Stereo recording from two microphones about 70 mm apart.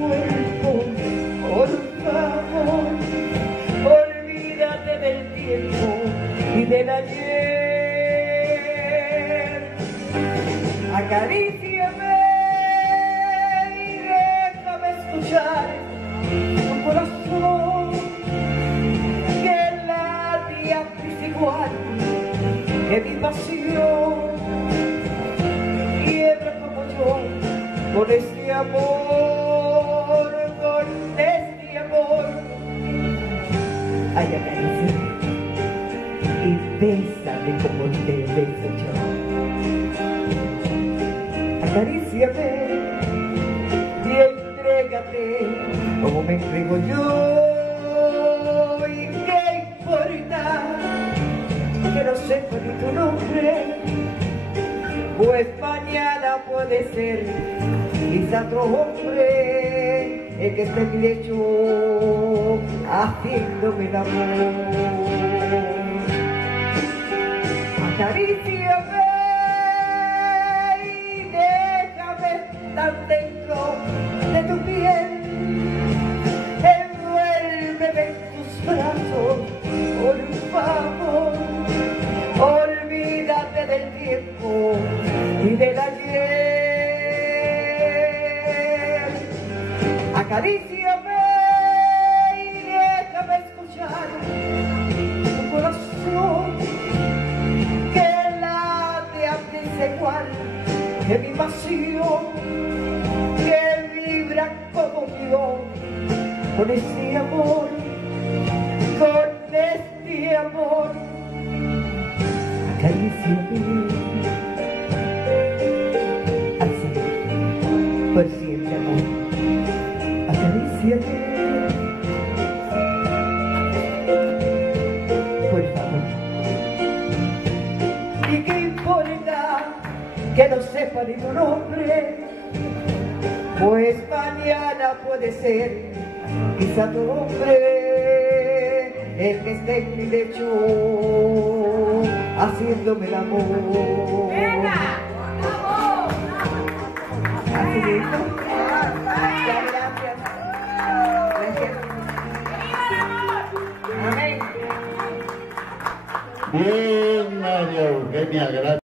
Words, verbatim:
Por favor, olvídate del tiempo y del ayer. Acaríciame y déjame escuchar tu corazón que late a prisa igual que mi pasión. Quiebra como yo con este amor, con este amor. Ay, acaricia y bésame como te beso yo. Acaríciame y entrégate como me entrego yo. ¿Y qué importa que no sepa ni tu nombre? Pues mañana puede ser quizá otro hombre el que esté en mi lecho haciéndome el amor. Acaríciame y déjame estar dentro de tu piel. Envuélveme en tus brazos, por favor. Olvídate del tiempo y del ayer. Acaríciame y déjame escuchar tu corazón que late a prisa igual que mi pasión, que vibra como yo con este amor, con este amor. Acaríciame así, por siempre, amor. Acaríciame, por favor. ¿Y qué importa que no sepa ni tu nombre? Pues mañana puede ser quizá tu hombre el que esté en mi lecho haciéndome el amor. ¡Venga! Así mismo. Muchas gracias. Gracias. Amén. Bien, María Eugenia, gracias.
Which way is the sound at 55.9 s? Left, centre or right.
Right.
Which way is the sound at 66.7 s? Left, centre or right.
Right.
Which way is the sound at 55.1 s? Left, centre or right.
Right.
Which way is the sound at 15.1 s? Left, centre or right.
Right.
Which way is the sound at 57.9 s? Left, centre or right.
Right.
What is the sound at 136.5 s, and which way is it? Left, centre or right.
Music, right.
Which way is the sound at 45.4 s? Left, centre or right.
Right.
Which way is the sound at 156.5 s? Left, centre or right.
Right.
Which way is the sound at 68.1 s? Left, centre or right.
Right.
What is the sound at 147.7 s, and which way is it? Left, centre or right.
A child's voice, centre.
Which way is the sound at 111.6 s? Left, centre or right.
Right.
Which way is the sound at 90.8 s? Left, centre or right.
Right.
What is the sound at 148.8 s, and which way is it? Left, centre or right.
Music, left.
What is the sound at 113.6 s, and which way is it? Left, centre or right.
Music, right.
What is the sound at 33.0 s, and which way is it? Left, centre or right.
Music, right.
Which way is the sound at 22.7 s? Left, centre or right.
Right.